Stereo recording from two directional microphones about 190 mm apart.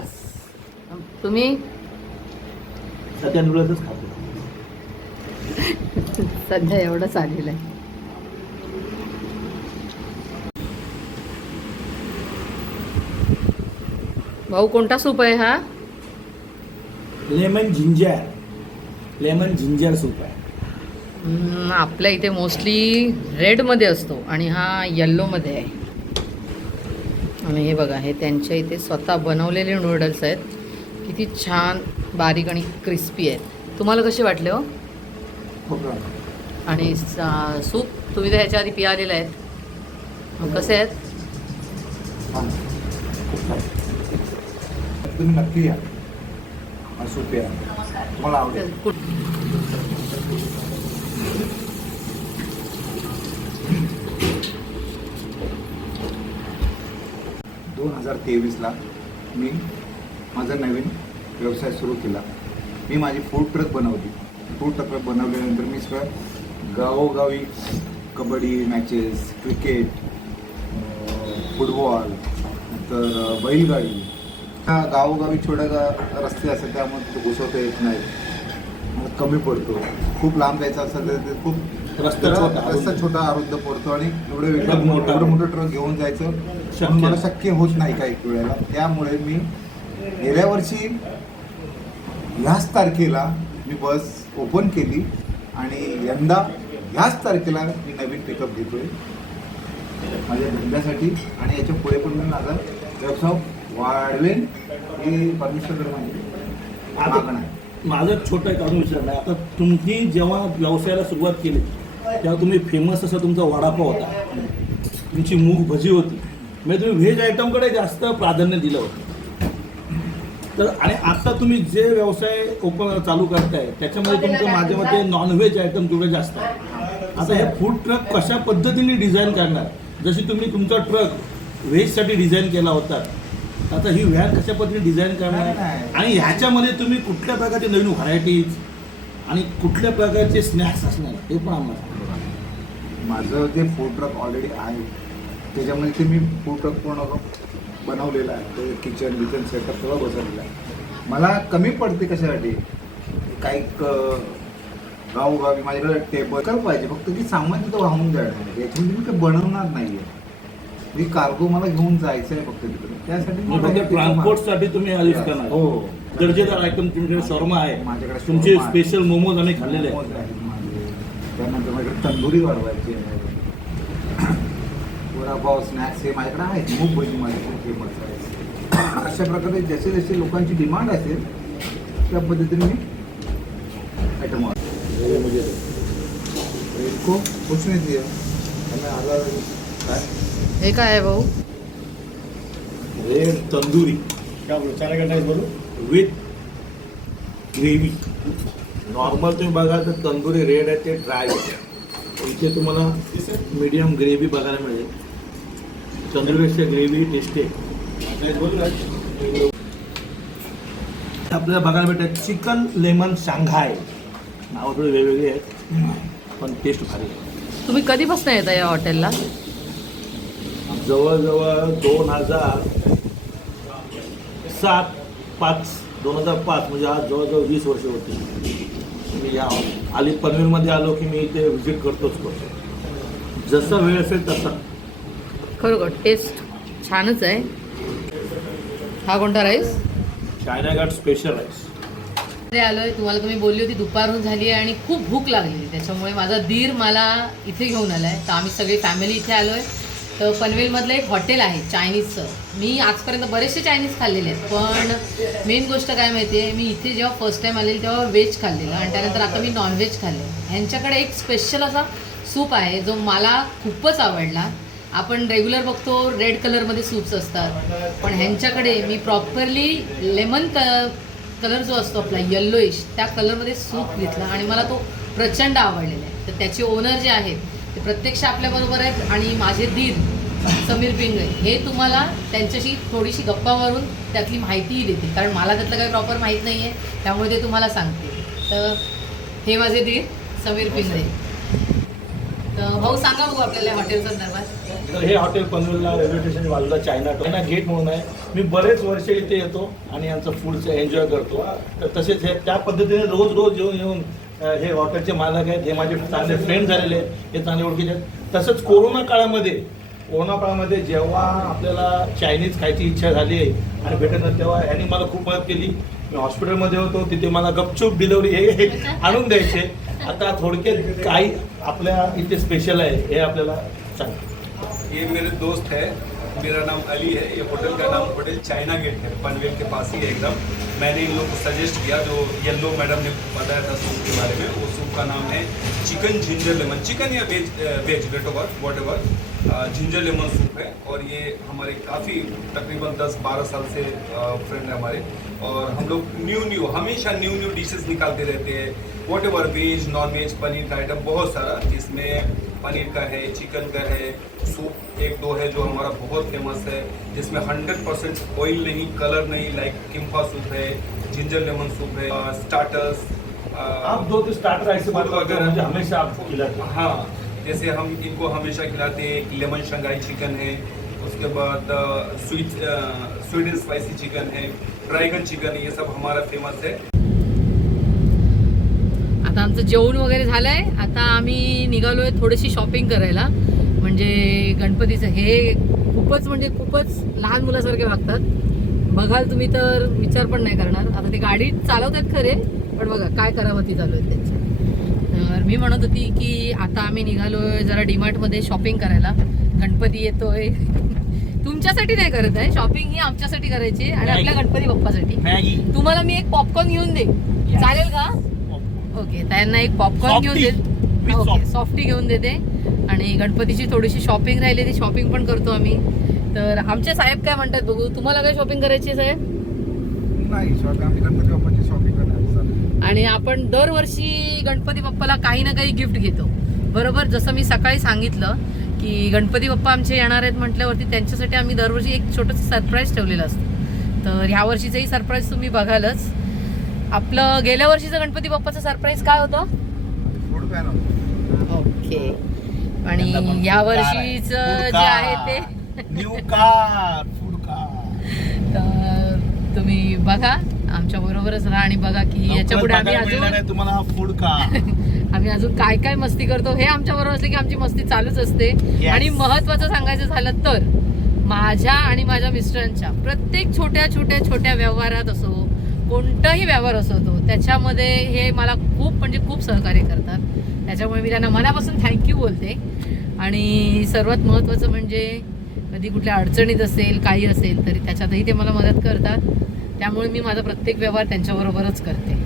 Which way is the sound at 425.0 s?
10° right (ahead or behind).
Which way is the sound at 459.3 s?
Centre (ahead or behind).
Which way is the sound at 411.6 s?
5° right (ahead or behind).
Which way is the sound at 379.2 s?
Centre (ahead or behind).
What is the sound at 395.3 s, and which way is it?
Speech, centre (ahead or behind).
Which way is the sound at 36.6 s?
5° right (ahead or behind).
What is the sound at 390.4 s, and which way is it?
Vehicle, 10° right (ahead or behind).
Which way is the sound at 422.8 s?
40° right (ahead or behind).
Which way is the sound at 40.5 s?
5° right (ahead or behind).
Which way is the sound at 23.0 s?
Centre (ahead or behind).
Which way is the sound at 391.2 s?
10° right (ahead or behind).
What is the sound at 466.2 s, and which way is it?
Speech, centre (ahead or behind).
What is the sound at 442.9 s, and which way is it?
Speech, centre (ahead or behind).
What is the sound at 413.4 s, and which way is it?
Speech, centre (ahead or behind).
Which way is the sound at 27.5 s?
10° right (ahead or behind).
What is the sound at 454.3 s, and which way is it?
Speech, centre (ahead or behind).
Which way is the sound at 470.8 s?
Centre (ahead or behind).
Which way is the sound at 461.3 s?
Centre (ahead or behind).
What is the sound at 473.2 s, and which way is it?
Speech, centre (ahead or behind).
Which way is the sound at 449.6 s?
Centre (ahead or behind).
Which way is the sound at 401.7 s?
5° right (ahead or behind).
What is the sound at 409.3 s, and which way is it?
Speech, 5° right (ahead or behind).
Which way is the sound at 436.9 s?
5° right (ahead or behind).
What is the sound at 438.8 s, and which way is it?
Speech, 20° right (ahead or behind).